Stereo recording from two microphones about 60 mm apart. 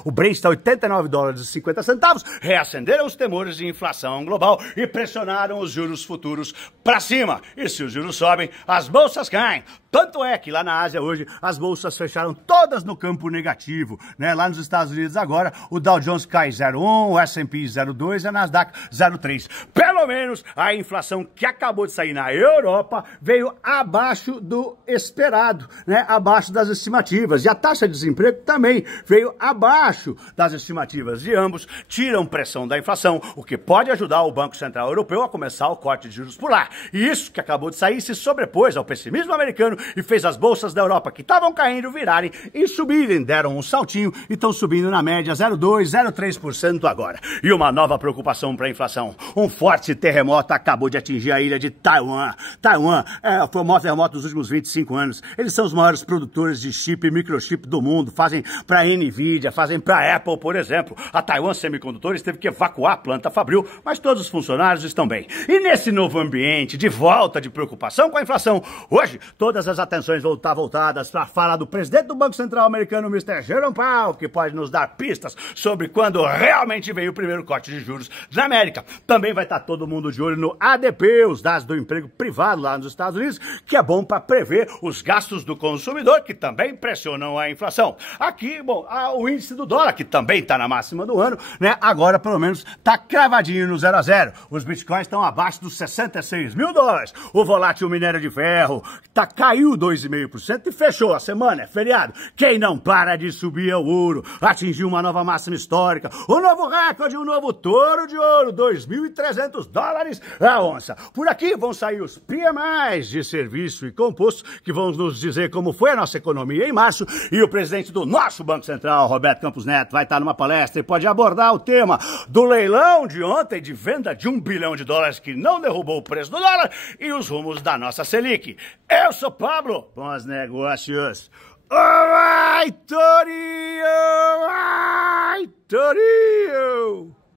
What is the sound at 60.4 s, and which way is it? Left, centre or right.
A man's voice, right.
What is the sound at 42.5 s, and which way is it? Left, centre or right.
Speech, left.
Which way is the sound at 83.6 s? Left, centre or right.
Right.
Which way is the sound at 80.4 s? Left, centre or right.
Right.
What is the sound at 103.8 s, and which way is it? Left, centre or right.
A man's voice, right.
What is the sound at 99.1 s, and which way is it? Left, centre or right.
A man's voice, right.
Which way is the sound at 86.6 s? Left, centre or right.
Right.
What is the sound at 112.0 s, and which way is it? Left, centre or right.
Speech, left.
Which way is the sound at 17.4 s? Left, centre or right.
Right.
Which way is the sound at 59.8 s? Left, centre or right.
Right.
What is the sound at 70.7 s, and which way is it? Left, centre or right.
Speech, right.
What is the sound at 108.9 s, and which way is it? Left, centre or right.
Speech, left.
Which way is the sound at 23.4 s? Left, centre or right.
Centre.